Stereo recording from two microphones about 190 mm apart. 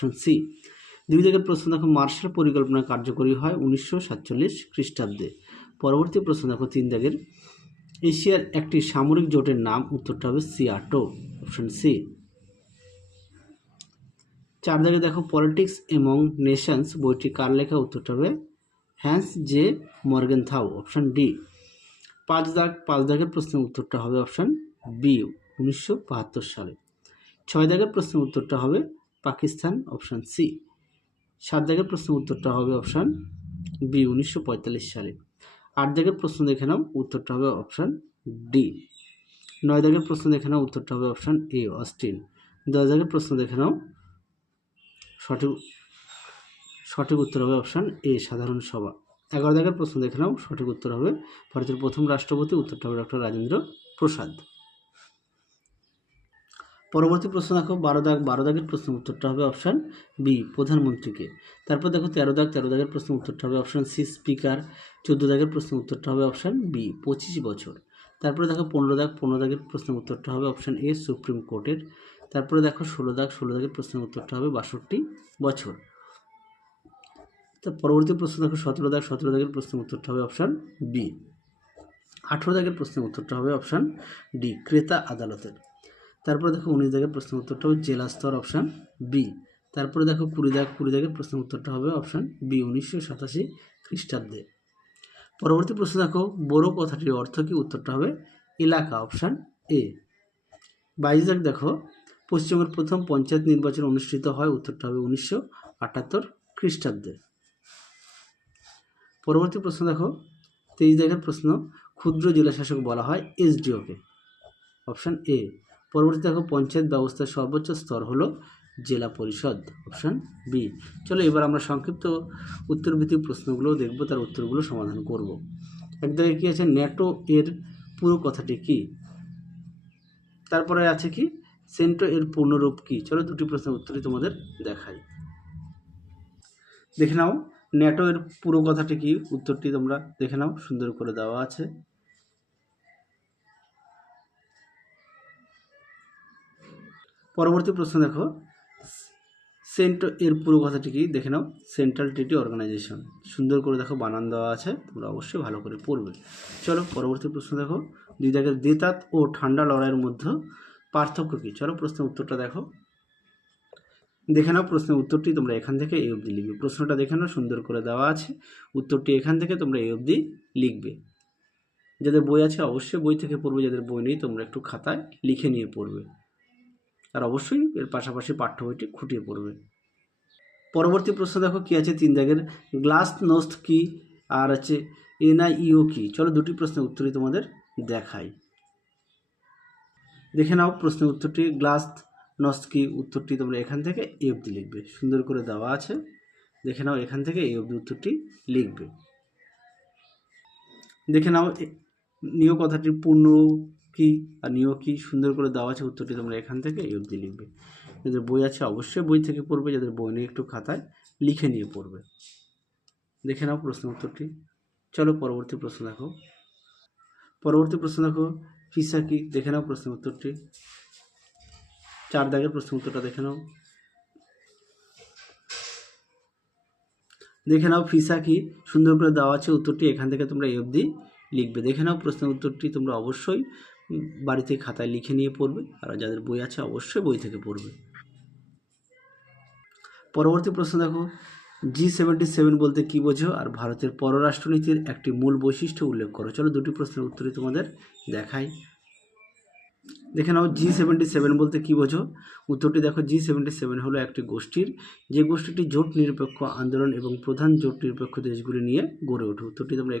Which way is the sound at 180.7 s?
5° left (ahead or behind).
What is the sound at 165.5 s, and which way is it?
Speech, 15° left (ahead or behind).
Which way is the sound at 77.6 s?
25° left (ahead or behind).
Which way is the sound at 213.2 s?
10° left (ahead or behind).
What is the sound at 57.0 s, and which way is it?
A man's voice, 25° left (ahead or behind).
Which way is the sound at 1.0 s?
30° left (ahead or behind).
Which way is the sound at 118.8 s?
15° left (ahead or behind).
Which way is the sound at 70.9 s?
30° left (ahead or behind).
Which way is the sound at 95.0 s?
10° left (ahead or behind).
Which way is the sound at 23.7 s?
30° left (ahead or behind).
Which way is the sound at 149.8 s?
5° left (ahead or behind).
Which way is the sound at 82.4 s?
15° left (ahead or behind).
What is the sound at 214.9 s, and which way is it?
Speech, 15° left (ahead or behind).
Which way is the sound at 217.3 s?
10° left (ahead or behind).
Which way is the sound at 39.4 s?
25° left (ahead or behind).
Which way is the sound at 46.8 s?
20° left (ahead or behind).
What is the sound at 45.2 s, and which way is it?
Speech, 30° left (ahead or behind).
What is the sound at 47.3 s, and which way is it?
A man's voice, 25° left (ahead or behind).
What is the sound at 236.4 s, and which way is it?
Speech, 5° left (ahead or behind).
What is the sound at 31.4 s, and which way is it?
Speech, 30° left (ahead or behind).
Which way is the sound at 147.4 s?
5° left (ahead or behind).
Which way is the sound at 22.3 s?
30° left (ahead or behind).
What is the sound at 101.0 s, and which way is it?
Speech, 20° left (ahead or behind).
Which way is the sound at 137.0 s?
10° left (ahead or behind).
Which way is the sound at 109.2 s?
15° left (ahead or behind).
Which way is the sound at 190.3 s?
10° left (ahead or behind).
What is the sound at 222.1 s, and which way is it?
Speech, 10° left (ahead or behind).